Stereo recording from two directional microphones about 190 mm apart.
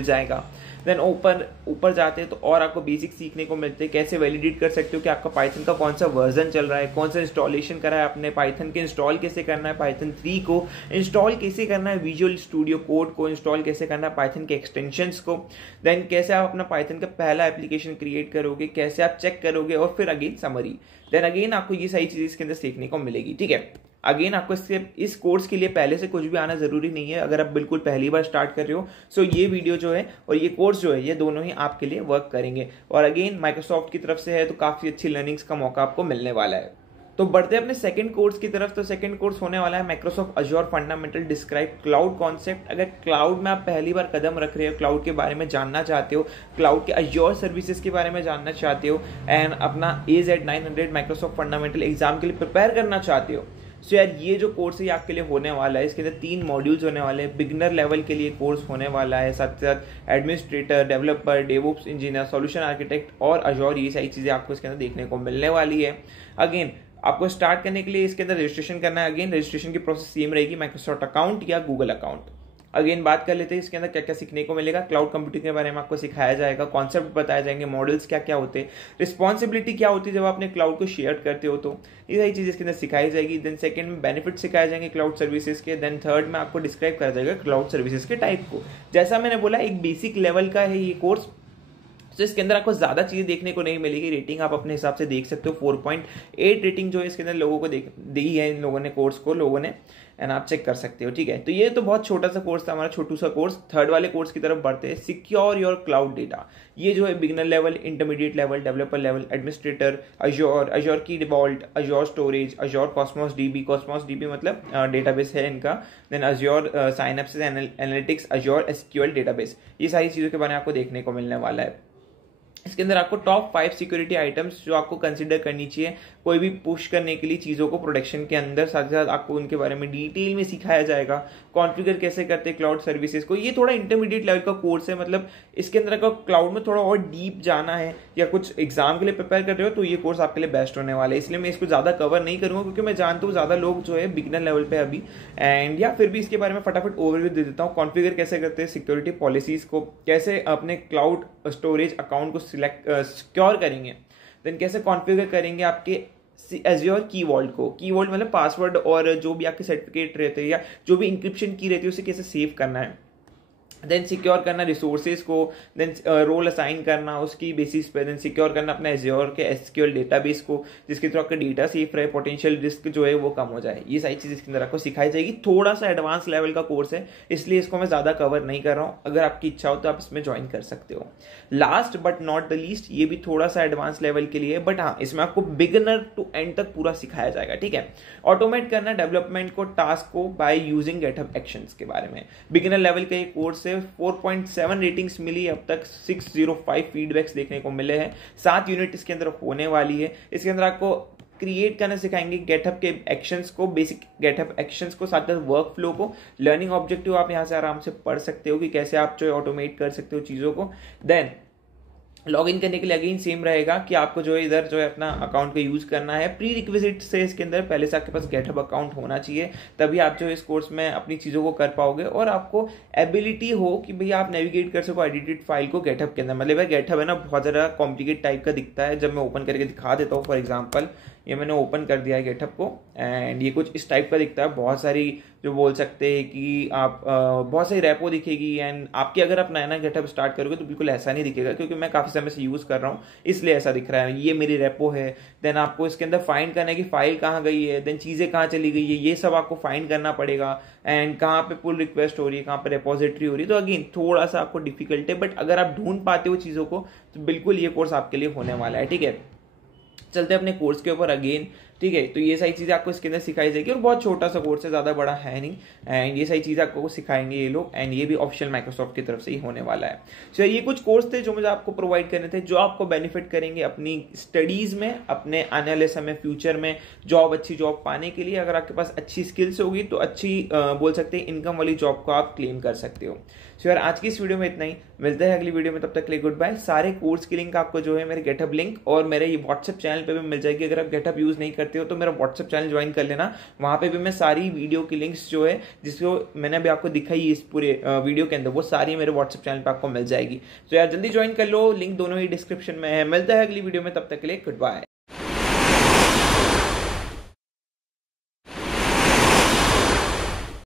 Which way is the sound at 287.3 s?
5° right (ahead or behind).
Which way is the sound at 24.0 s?
10° right (ahead or behind).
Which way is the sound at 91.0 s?
25° right (ahead or behind).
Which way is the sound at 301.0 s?
10° right (ahead or behind).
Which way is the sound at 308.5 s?
Centre (ahead or behind).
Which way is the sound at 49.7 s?
10° right (ahead or behind).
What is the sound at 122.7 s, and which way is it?
Speech, 10° right (ahead or behind).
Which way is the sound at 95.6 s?
10° right (ahead or behind).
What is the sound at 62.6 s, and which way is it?
Speech, 10° right (ahead or behind).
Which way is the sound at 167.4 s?
5° right (ahead or behind).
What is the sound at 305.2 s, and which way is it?
Waves, centre (ahead or behind).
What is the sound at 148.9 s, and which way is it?
Speech, 10° right (ahead or behind).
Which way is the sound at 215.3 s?
5° right (ahead or behind).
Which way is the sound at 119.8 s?
5° right (ahead or behind).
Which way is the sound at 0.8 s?
10° right (ahead or behind).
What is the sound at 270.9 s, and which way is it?
Speech, 20° right (ahead or behind).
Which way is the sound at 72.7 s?
10° right (ahead or behind).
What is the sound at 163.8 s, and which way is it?
Speech, 5° right (ahead or behind).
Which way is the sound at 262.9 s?
10° right (ahead or behind).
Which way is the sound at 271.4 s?
10° right (ahead or behind).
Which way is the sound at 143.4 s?
10° right (ahead or behind).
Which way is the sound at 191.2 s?
10° right (ahead or behind).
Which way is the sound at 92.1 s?
5° right (ahead or behind).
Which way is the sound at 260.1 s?
10° right (ahead or behind).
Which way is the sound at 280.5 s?
10° right (ahead or behind).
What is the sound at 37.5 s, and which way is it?
Speech, 10° right (ahead or behind).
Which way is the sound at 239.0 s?
10° right (ahead or behind).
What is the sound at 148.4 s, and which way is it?
Speech, 25° right (ahead or behind).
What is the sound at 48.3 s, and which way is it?
A man's voice, 25° right (ahead or behind).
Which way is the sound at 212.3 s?
10° right (ahead or behind).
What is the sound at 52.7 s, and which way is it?
Speech, 10° right (ahead or behind).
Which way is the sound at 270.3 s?
5° right (ahead or behind).